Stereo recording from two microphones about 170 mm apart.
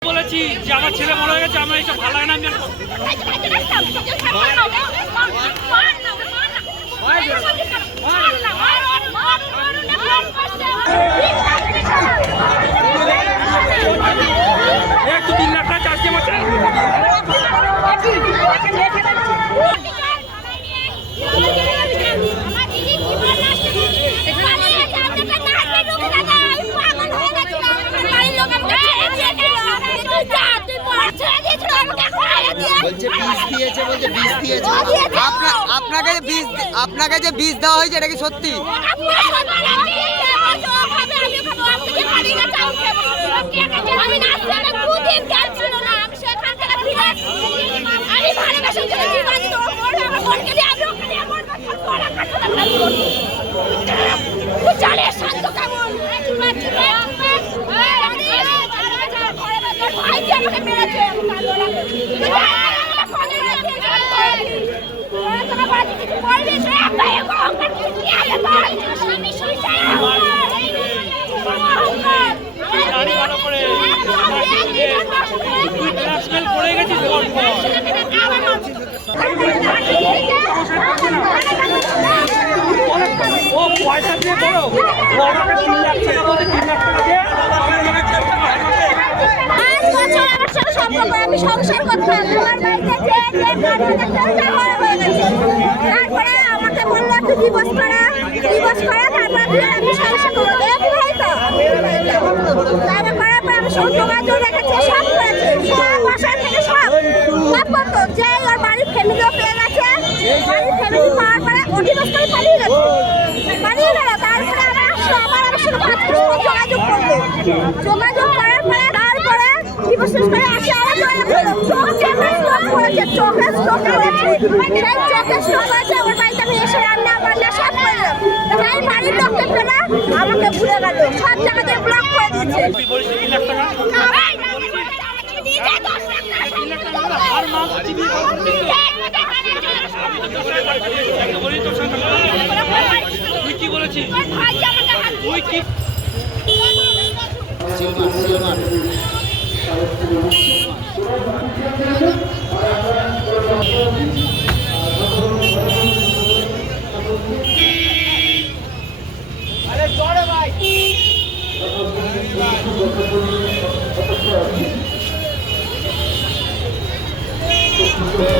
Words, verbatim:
বলেছি যে আমার ছেলে বড় হয়ে গেছে, আমার এইসব ভালো লাগে না। একটু তিন লাখ টাকা চার্জ দিয়ে বলছে আপনাকে যে বীজ আপনাকে যে বীজ দেওয়া হয়েছে এটা কি সত্যি? পড়ে গেছি ও পয়সা দিয়ে করো তিন লাখ টাকা বলতে তিন লাখ টাকা দিয়ে আমি সংসার করতাম। আমার বাড়িতে তারপরে আমাকে বললো একটু দিবস করা দিবস করা তারপরে আমি সংসার করবো তারপর করার পর আমি সব যোগাযোগ রেখেছি, সব করেছি, সব বাসার থেকে সব সব করতো। যে ওর বাড়ির ফ্যামিলিও পেয়ে গেছে, বাড়ির ফ্যামিলি পাওয়ার পরে ও দিবস করে পালিয়ে গেছে পালিয়ে গেল। তারপরে আবার আসলো, আবার আমার সাথে যোগাযোগ করলো, যোগাযোগ করার পরে তারপরে দিবস করে আসে আবার চোখে স্ট্রোক করেছে, চোখে স্ট্রোক করেছে, সেই চোখে স্ট্রোক করেছে। ওর বাড়িতে আমি এসে রান্না বান্না সব করলাম, তাই বাড়ির লোককে পেলে আমাকে ভুলে গেল, সব জায়গাতে ব্লক করে দিয়েছে। তুই কি বলেছিস? তুই কি আরে চড়ে ভাই Thank you.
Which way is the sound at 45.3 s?
15° left (ahead or behind).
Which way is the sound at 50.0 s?
10° left (ahead or behind).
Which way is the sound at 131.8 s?
5° left (ahead or behind).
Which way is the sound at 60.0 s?
10° left (ahead or behind).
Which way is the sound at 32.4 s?
15° left (ahead or behind).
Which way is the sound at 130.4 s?
15° left (ahead or behind).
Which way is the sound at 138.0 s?
15° left (ahead or behind).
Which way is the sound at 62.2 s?
15° left (ahead or behind).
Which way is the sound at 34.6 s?
15° left (ahead or behind).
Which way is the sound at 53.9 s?
20° left (ahead or behind).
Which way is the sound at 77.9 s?
20° left (ahead or behind).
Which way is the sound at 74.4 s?
20° left (ahead or behind).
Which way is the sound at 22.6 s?
15° left (ahead or behind).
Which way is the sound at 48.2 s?
15° left (ahead or behind).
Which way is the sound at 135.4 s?
35° left (ahead or behind).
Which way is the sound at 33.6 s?
65° left (ahead or behind).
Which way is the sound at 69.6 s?
5° left (ahead or behind).